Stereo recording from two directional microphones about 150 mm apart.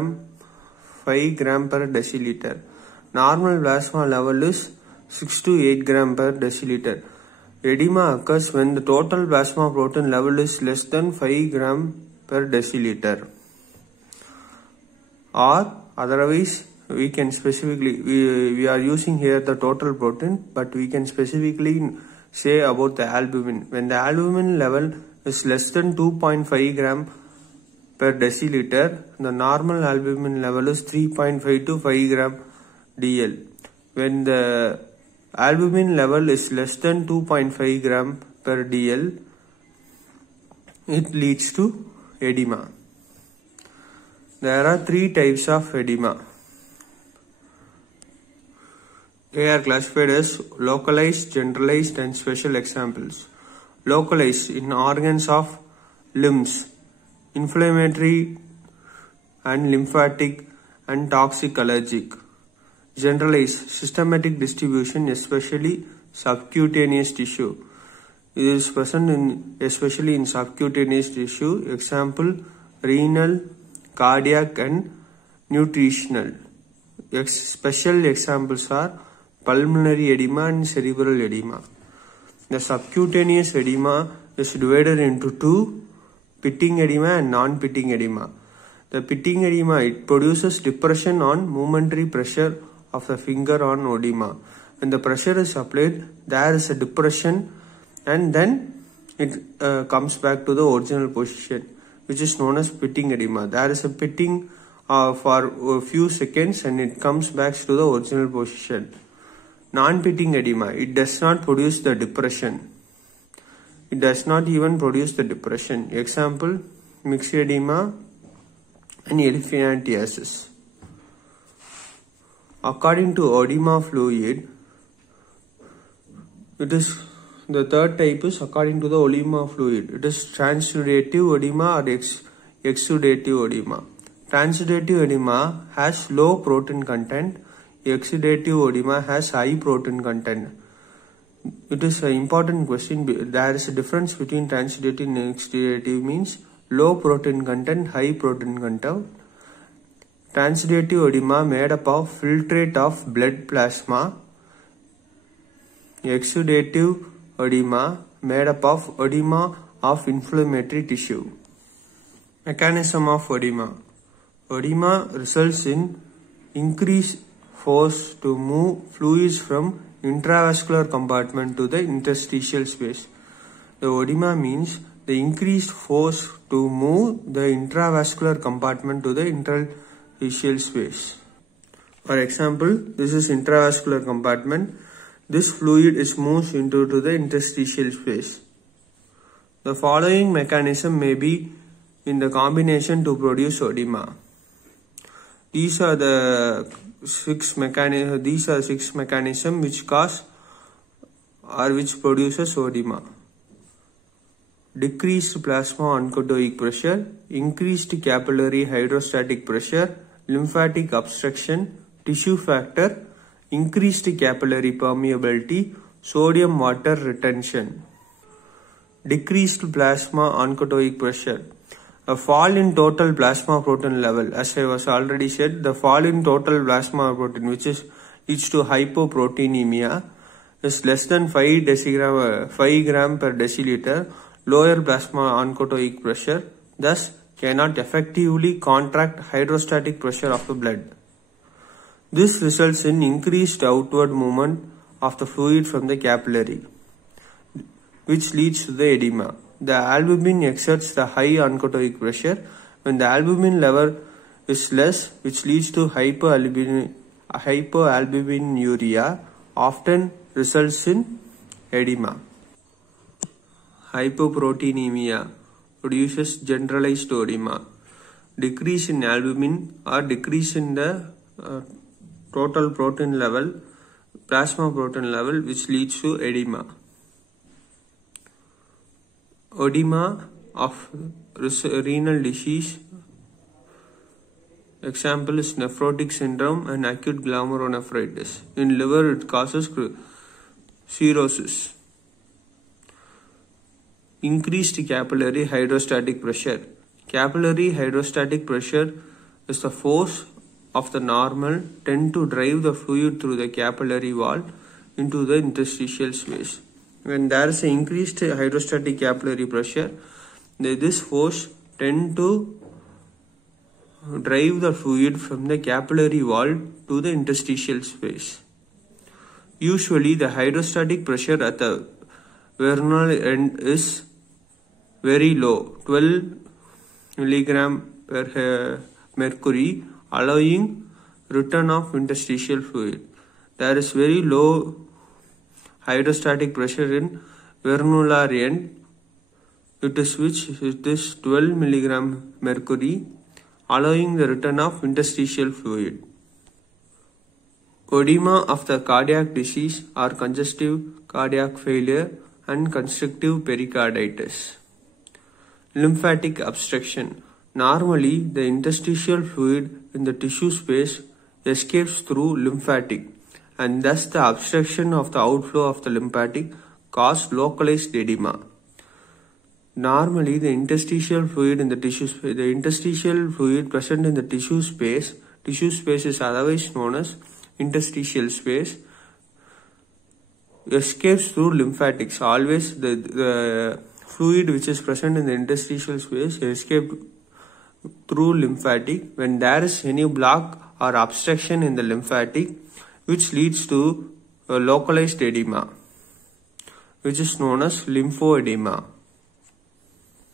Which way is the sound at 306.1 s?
5° right (ahead or behind).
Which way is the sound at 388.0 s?
20° right (ahead or behind).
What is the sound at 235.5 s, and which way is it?
Speech, 20° right (ahead or behind).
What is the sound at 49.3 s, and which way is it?
A man's voice, 20° right (ahead or behind).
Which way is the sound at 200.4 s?
20° right (ahead or behind).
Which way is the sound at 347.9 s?
10° right (ahead or behind).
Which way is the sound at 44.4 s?
20° right (ahead or behind).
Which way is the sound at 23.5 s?
20° right (ahead or behind).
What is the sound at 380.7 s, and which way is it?
Speech, 10° right (ahead or behind).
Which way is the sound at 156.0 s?
20° right (ahead or behind).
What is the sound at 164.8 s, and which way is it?
Speech, 15° right (ahead or behind).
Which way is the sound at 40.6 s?
20° right (ahead or behind).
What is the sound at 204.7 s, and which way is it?
Speech, 20° right (ahead or behind).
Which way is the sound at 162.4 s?
15° right (ahead or behind).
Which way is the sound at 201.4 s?
20° right (ahead or behind).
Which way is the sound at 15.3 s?
20° right (ahead or behind).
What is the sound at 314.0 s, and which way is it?
A man's voice, 5° right (ahead or behind).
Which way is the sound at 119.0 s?
20° right (ahead or behind).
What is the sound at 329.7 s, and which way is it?
A man's voice, 5° right (ahead or behind).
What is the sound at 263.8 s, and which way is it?
Speech, 5° right (ahead or behind).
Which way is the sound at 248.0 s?
20° right (ahead or behind).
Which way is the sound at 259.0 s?
20° right (ahead or behind).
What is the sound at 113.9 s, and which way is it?
Speech, 20° right (ahead or behind).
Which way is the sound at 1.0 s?
20° right (ahead or behind).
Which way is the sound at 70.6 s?
20° right (ahead or behind).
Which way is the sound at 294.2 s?
5° right (ahead or behind).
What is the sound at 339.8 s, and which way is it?
A man's voice, centre (ahead or behind).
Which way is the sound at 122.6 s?
20° right (ahead or behind).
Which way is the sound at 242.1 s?
20° right (ahead or behind).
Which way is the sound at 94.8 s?
20° right (ahead or behind).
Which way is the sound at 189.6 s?
20° right (ahead or behind).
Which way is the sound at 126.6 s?
20° right (ahead or behind).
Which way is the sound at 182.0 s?
15° right (ahead or behind).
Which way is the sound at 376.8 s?
10° right (ahead or behind).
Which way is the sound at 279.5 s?
10° right (ahead or behind).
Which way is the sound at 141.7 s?
20° right (ahead or behind).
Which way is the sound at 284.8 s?
5° right (ahead or behind).